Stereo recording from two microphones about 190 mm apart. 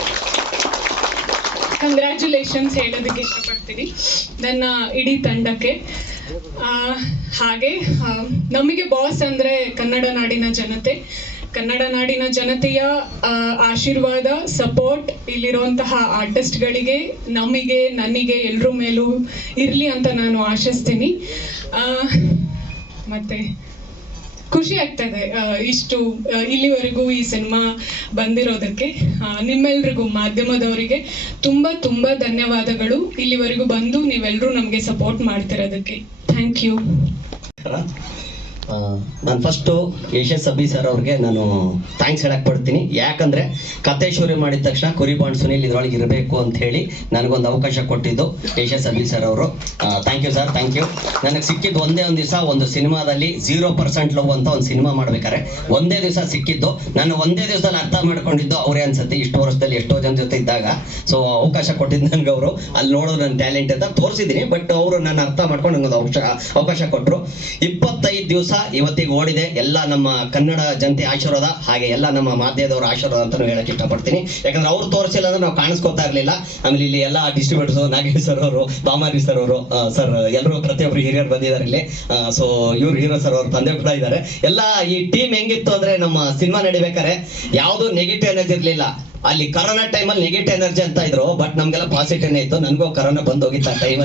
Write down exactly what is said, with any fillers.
Congratulations ಹೇಳೋದಕ್ಕೆ ಇಷ್ಟಪಡ್ತೀನಿ ನನ್ನ ಇಡೀ ತಂಡಕ್ಕೆ. ಹಾಗೆ ನಮಗೆ ಬಾಸ್ ಅಂದರೆ ಕನ್ನಡ ನಾಡಿನ ಜನತೆ, ಕನ್ನಡ ನಾಡಿನ ಜನತೆಯ ಆಶೀರ್ವಾದ, ಸಪೋರ್ಟ್ ಇಲ್ಲಿರುವಂತಹ ಆರ್ಟಿಸ್ಟ್ಗಳಿಗೆ, ನಮಗೆ, ನನಗೆ ಎಲ್ಲರ ಮೇಲೂ ಇರಲಿ ಅಂತ ನಾನು ಆಶಿಸ್ತೀನಿ. ಮತ್ತು ಖುಷಿ ಆಗ್ತದೆ ಇಷ್ಟು ಇಲ್ಲಿವರೆಗೂ ಈ ಸಿನಿಮಾ ಬಂದಿರೋದಕ್ಕೆ. ನಿಮ್ಮೆಲ್ರಿಗೂ ಮಾಧ್ಯಮದವರಿಗೆ ತುಂಬ ತುಂಬ ಧನ್ಯವಾದಗಳು, ಇಲ್ಲಿವರೆಗೂ ಬಂದು ನೀವೆಲ್ಲರೂ ನಮಗೆ ಸಪೋರ್ಟ್ ಮಾಡ್ತಿರೋದಕ್ಕೆ. Thank you. ನಾನು ಫಸ್ಟು ಯಶಸ್ ಅಬ್ಬಿ ಸರ್ ಅವ್ರಿಗೆ ನಾನು ಥ್ಯಾಂಕ್ಸ್ ಹೇಳಕ್ಕೆ ಪಡ್ತೀನಿ. ಯಾಕಂದರೆ ಕತೆ ಶುರು ಮಾಡಿದ ತಕ್ಷಣ ಕುರಿ ಬಾಂಡ್ ಸುನಿಲ್ ಇದರೊಳಗೆ ಇರಬೇಕು ಅಂತ ಹೇಳಿ ನನಗೊಂದು ಅವಕಾಶ ಕೊಟ್ಟಿದ್ದು ಯಶಸ್ ಅಬ್ಬಿ ಸರ್ ಅವರು. Thank you sir, thank you. ನನಗೆ ಸಿಕ್ಕಿದ್ದು ಒಂದೇ ಒಂದು ದಿವಸ ಒಂದು ಸಿನಿಮಾದಲ್ಲಿ ಝೀರೋ ಪರ್ಸೆಂಟ್ ಲವ್ ಅಂತ ಒಂದು ಸಿನಿಮಾ ಮಾಡ್ಬೇಕಾರೆ ಒಂದೇ ದಿವಸ ಸಿಕ್ಕಿದ್ದು. ನಾನು ಒಂದೇ ದಿವಸದಲ್ಲಿ ಅರ್ಥ ಮಾಡ್ಕೊಂಡಿದ್ದು ಅವರೇ ಅನ್ಸುತ್ತೆ, ಇಷ್ಟು ವರ್ಷದಲ್ಲಿ ಎಷ್ಟೋ ಜನ ಜೊತೆ ಇದ್ದಾಗ. ಸೊ ಅವಕಾಶ ಕೊಟ್ಟಿದ್ದು ನನಗೆ ಅವರು, ಅಲ್ಲಿ ನೋಡೋ ನನ್ನ ಟ್ಯಾಲೆಂಟ್ ಅಂತ ತೋರಿಸಿದ್ದೀನಿ. ಬಟ್ ಅವರು ನನ್ನ ಅರ್ಥ ಮಾಡ್ಕೊಂಡು ನನಗೊಂದು ಅವಕಾಶ ಅವಕಾಶ ಕೊಟ್ಟರು. ಇಪ್ಪತ್ತೈದು ದಿವಸ ಇವತ್ತಿಗೆ ಓಡಿದೆ. ಎಲ್ಲ ನಮ್ಮ ಕನ್ನಡ ಜನತೆ ಆಶೀರ್ವಾದ, ಹಾಗೆ ಎಲ್ಲ ನಮ್ಮ ಮಾಧ್ಯಮದವರ ಆಶೀರ್ವಾದ ಅಂತ ಹೇಳಕ್ ಇಷ್ಟಪಡ್ತೀನಿ. ಯಾಕಂದ್ರೆ ಅವ್ರು ತೋರಿಸಿಲ್ಲ ಅಂದ್ರೆ ನಾವು ಕಾಣಿಸ್ಕೋತಾ ಇರಲಿಲ್ಲ. ಆಮೇಲೆ ಇಲ್ಲಿ ಎಲ್ಲ ಡಿಸ್ಟ್ರಿಬ್ಯೂಟರ್ಸ್, ನಾಗೇಶ್ ಸರ್ ಅವರು, ಬಾಮಾರಿ ಸರ್ ಅವರು, ಸರ್ ಎಲ್ಲರೂ ಪ್ರತಿಯೊಬ್ಬರು ಹಿರಿಯರು ಬಂದಿದ್ದಾರೆ ಇಲ್ಲಿ. ಸೊ ಇವ್ರು ಹೀರೋ ಸರ್ ಅವ್ರ ತಂದೆ ಕೂಡ ಇದ್ದಾರೆ. ಎಲ್ಲ ಈ ಟೀಮ್ ಹೆಂಗಿತ್ತು ಅಂದ್ರೆ ನಮ್ಮ ಸಿನಿಮಾ ನಡಿಬೇಕಾದ್ರೆ ಯಾವ್ದು ನೆಗೆಟಿವ್ ಎನರ್ಜಿ ಇರ್ಲಿಲ್ಲ. ಅಲ್ಲಿ ಕರೋನಾ ಟೈಮಲ್ಲಿ ನೆಗೆಟಿವ್ ಎನರ್ಜಿ ಅಂತ ಇದ್ರು, ಬಟ್ ನಮ್ಗೆಲ್ಲ ಪಾಸಿಟಿವ್ನೇ ಇತ್ತು. ನನಗೂ ಕರೋನಾ ಬಂದು ಹೋಗಿತ್ತು ಆ ಟೈಮಲ್ಲಿ.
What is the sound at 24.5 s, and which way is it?
Speech, 40° right (ahead or behind).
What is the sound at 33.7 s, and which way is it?
Speech, 40° right (ahead or behind).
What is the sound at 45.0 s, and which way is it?
Speech, 55° right (ahead or behind).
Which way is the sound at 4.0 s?
50° right (ahead or behind).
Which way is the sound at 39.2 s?
50° right (ahead or behind).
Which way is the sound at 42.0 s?
50° right (ahead or behind).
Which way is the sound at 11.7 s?
50° right (ahead or behind).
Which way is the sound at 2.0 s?
50° right (ahead or behind).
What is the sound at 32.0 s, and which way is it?
Speech, 45° right (ahead or behind).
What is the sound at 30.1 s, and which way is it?
Speech, 40° right (ahead or behind).